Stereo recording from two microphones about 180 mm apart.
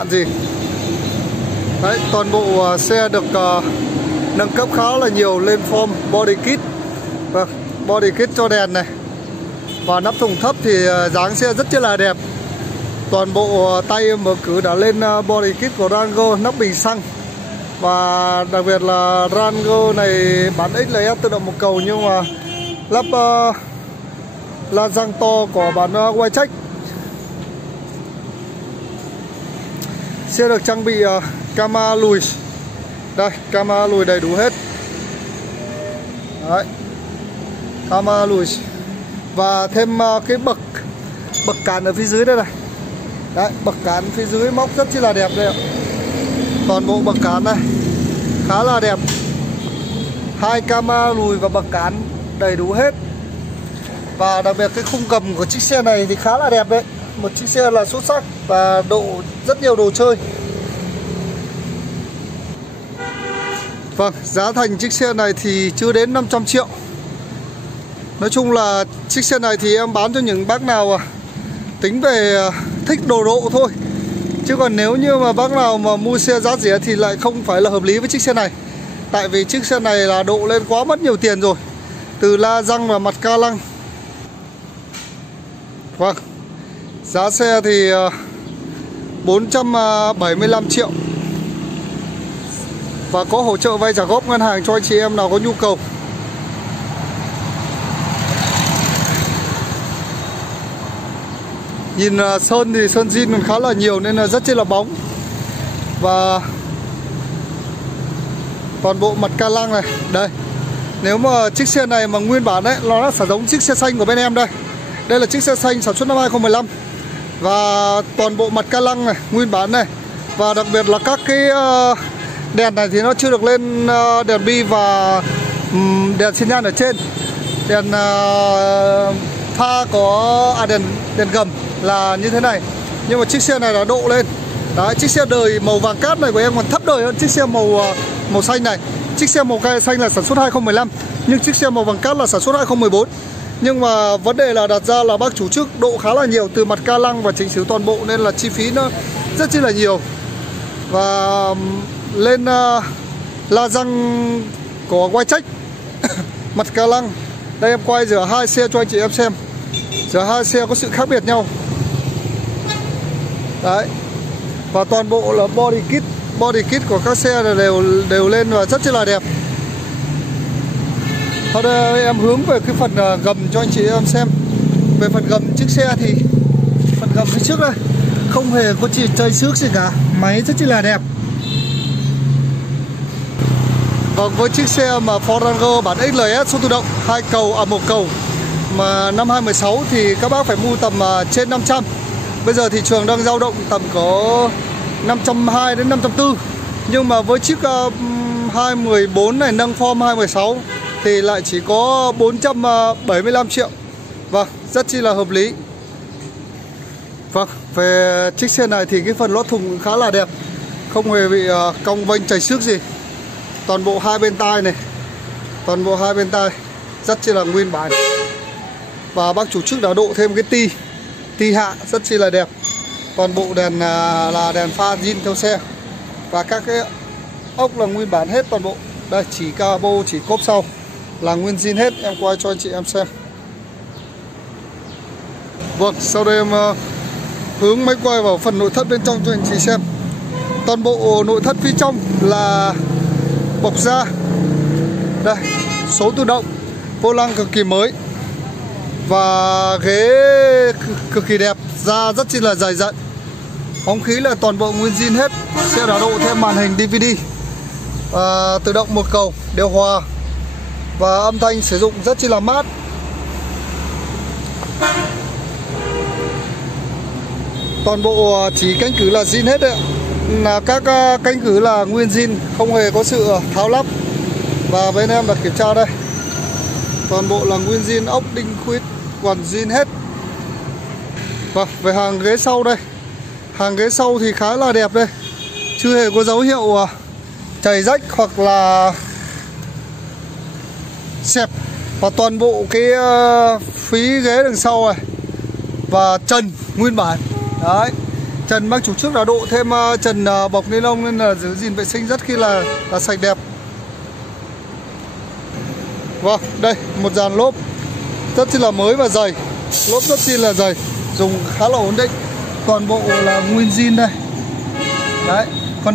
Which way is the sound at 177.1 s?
5° left (ahead or behind).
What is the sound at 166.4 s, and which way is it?
Speech, centre (ahead or behind).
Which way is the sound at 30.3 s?
10° left (ahead or behind).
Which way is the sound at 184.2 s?
5° left (ahead or behind).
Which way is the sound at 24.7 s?
10° left (ahead or behind).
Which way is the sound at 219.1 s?
5° left (ahead or behind).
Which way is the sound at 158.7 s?
5° right (ahead or behind).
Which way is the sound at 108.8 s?
Centre (ahead or behind).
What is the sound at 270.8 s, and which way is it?
Speech, 5° right (ahead or behind).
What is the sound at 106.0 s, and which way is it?
Speech, 5° left (ahead or behind).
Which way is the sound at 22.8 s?
10° left (ahead or behind).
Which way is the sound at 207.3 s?
10° left (ahead or behind).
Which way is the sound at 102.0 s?
5° right (ahead or behind).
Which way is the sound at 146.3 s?
10° right (ahead or behind).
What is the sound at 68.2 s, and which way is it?
Speech, centre (ahead or behind).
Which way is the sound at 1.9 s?
5° left (ahead or behind).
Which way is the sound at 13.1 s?
5° left (ahead or behind).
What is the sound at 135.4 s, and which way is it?
Speech, centre (ahead or behind).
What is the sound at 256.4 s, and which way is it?
Speech, 15° right (ahead or behind).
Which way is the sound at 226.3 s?
5° left (ahead or behind).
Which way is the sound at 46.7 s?
Centre (ahead or behind).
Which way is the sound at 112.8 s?
10° right (ahead or behind).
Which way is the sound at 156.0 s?
5° right (ahead or behind).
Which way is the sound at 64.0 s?
5° left (ahead or behind).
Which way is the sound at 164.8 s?
15° right (ahead or behind).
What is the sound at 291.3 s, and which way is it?
Vehicle, centre (ahead or behind).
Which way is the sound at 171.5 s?
5° left (ahead or behind).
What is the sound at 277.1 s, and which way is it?
Speech, centre (ahead or behind).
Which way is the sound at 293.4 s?
5° right (ahead or behind).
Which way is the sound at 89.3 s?
Centre (ahead or behind).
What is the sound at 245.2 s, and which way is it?
Speech, centre (ahead or behind).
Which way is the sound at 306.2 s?
Centre (ahead or behind).